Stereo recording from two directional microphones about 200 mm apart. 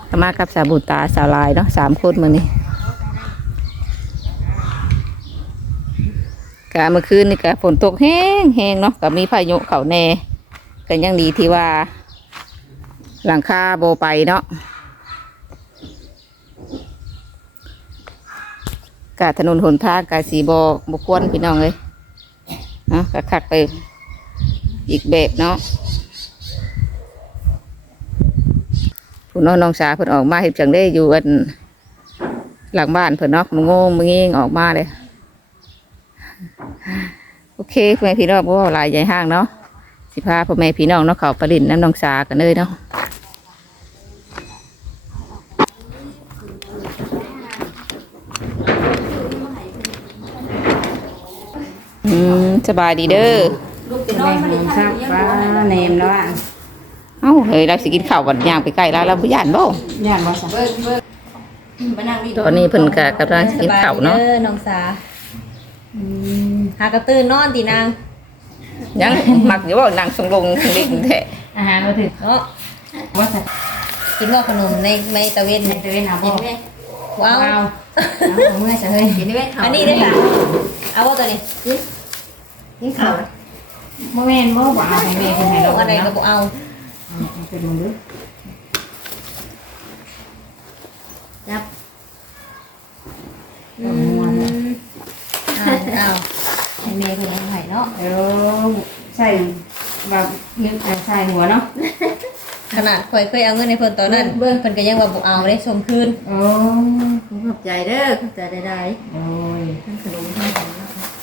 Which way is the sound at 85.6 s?
40° left (ahead or behind).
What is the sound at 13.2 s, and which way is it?
Speech, 15° right (ahead or behind).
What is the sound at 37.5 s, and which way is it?
Speech, 5° right (ahead or behind).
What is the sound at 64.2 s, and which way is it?
Speech, 45° left (ahead or behind).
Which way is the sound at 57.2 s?
Centre (ahead or behind).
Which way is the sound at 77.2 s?
45° left (ahead or behind).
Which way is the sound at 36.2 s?
10° right (ahead or behind).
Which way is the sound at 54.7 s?
50° right (ahead or behind).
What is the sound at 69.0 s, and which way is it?
Speech, centre (ahead or behind).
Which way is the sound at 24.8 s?
Centre (ahead or behind).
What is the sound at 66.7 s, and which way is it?
Speech, 45° left (ahead or behind).